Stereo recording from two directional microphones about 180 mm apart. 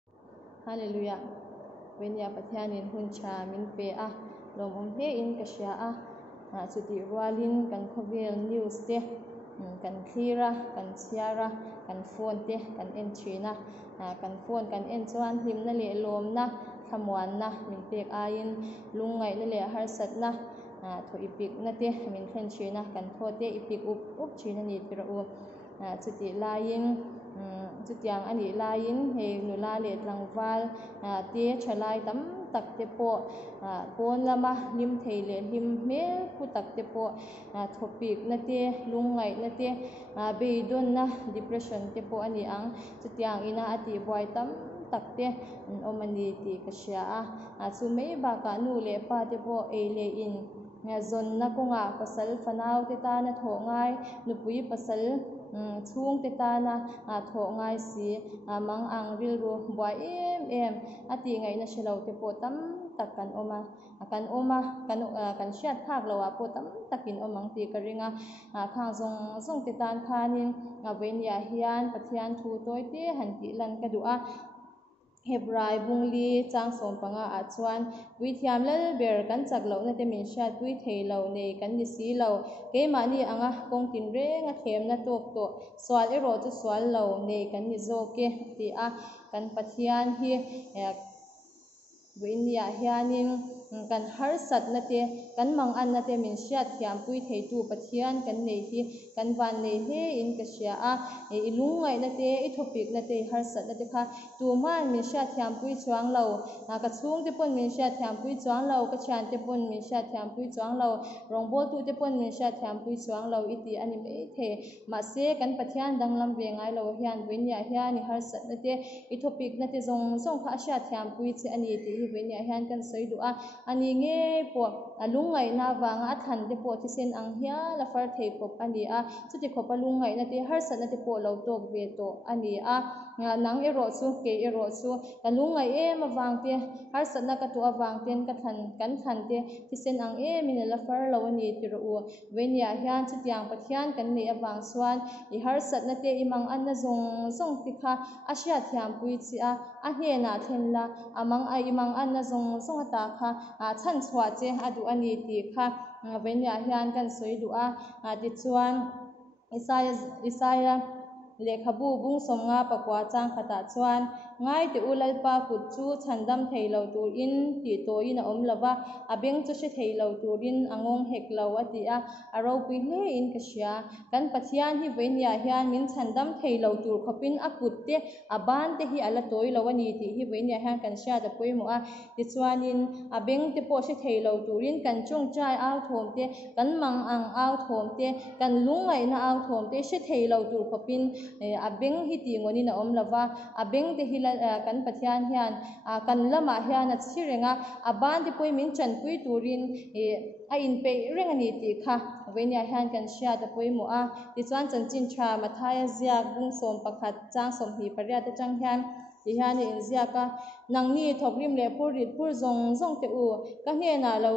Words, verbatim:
Hallelujah. When ya pathianin hun cha min pe a lom om he in ka sha a ha chuti walin kan khovel news te kan thira kan chiara kan phone te kan entry na kan phone kan en chuan hlim na le lom na thamwan na min pek a in lungai na le har sat na tho ipik na te min thlen china kan tho te ipik up up china ni tira u chuti lain chutiang ani lain he nula le tlangwal te thalai tam tak te po pon lama lim theile lim me putak te po thopik na te lungai na te beidon na depression te po ani ang chutiang ina ati boy tam tak te omani ti kasya a chu mei ba ka nu le pa te po e le in nga zon na ko nga pasal fanaw te ta na tho ngai nupui pasal chung te ta na tho ngai si mang ang ril ru boy em em ati ngai na shelo te po tam tak kan oma kan oma kan kan shat thak lawa po tam takin omang ti ka ringa khang zong zong te tan khanin wen ya hian pathian thu toy te han ti lan ka du a Hebrai bungli chang som panga a chuan pui thiam lal ber kan chak lo na te min sha pui thei lo nei kan ni si lo ke ma ni anga kong tin reng a them na tok to swal e ro chu swal lo nei kan ni zo ke ti a kan pathian hi win ya hianin kan har sat na te kan mang an na te min sha thiam pui thei tu pathian kan nei hi kan van nei he in ka sha a e ilungai na te i thopik na te har sat na te kha tu man min sha thiam pui chuang lo ka chung te pon min sha thiam pui chuang lo ka chan te pon min sha thiam pui chuang lo rongbol tu te pon min sha thiam pui chuang lo iti ani me the ma se kan pathian danglam ve ngai lo hian win ya hian ni har sat na te i thopik na te zong zong kha sha thiam pui che ani ti hi win ya hian kan sei du a ani nge po alungai na wanga athan te po ti sen ang hia la far thei pop ani a chuti khopa lungai na te har sat na te po lo tok ve to ani a nang ero chu ke ero chu alungai e ma wang te har sat na ka to awang ten ka than kan than te ti sen ang e min la far lo ani ti ro u wen ya hian chutiang pathian kan nei awang swan i har sat na te imang an na zong zong ti kha a sha thiam pui chi a a hne na thlen la amang a imang an na zong zong ata kha a chan chwa che adu ani ti kha wen ya hian kan soi du a ti chuan isaya isaya lekhabu bung somnga pakwa chang khata chuan ngai te ulal pa put chu chandam theilo tur in ti to in om lawa abeng chu she theilo turin angong hek lo ati a aro pi hle in kasya kan pathian hi wen ya hian min chandam theilo tur khopin a put te aban te hi ala toy lo ani ti hi wen ya hian kan sha da poimo a ti chuanin abeng te po she theilo turin kan chung chai aw thom te kan mang ang aw thom te kan lungai na aw thom te she theilo tur khopin abeng hi ti ngoni na om lawa abeng te hi kan pathian hian kan lama hian a chirenga aban te poi min chan pui turin a in pe reng ani ti kha wen ya hian kan sha da poimo a ti chuan chan chin tha mathaya ziak bung som pakhat chang som hi paria ta chang hian ti hian in ziaka nangni thokrim le pur rit pur zong zong te u ka hne na lo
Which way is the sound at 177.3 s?
20° left (ahead or behind).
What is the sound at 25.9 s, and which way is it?
A woman's voice, 5° right (ahead or behind).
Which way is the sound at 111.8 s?
5° right (ahead or behind).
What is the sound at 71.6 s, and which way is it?
A woman's voice, 5° right (ahead or behind).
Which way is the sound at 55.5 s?
10° right (ahead or behind).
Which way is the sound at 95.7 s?
5° right (ahead or behind).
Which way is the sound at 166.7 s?
Centre (ahead or behind).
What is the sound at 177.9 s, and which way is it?
A woman's voice, 5° right (ahead or behind).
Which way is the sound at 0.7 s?
5° right (ahead or behind).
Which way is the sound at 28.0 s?
5° right (ahead or behind).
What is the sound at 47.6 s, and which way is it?
A woman's voice, 5° right (ahead or behind).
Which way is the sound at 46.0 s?
5° right (ahead or behind).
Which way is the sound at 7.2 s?
5° right (ahead or behind).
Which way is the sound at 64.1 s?
5° right (ahead or behind).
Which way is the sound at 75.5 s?
Centre (ahead or behind).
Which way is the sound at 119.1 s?
5° right (ahead or behind).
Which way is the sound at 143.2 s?
5° right (ahead or behind).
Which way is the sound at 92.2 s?
5° right (ahead or behind).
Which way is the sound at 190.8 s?
5° right (ahead or behind).